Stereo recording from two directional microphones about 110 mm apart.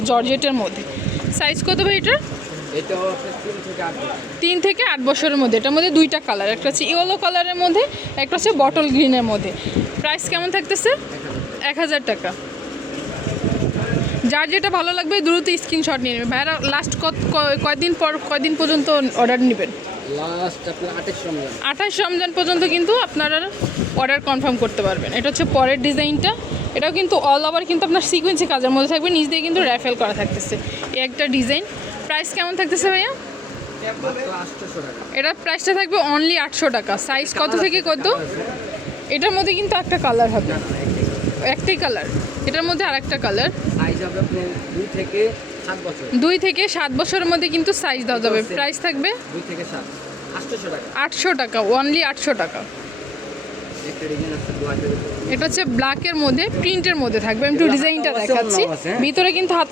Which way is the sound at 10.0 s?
15° right (ahead or behind).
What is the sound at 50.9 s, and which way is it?
Speech, 15° right (ahead or behind).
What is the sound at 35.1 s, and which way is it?
A woman's voice, 10° right (ahead or behind).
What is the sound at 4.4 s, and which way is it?
Speech, 30° right (ahead or behind).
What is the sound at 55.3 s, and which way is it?
Speech, 15° right (ahead or behind).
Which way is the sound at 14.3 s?
20° right (ahead or behind).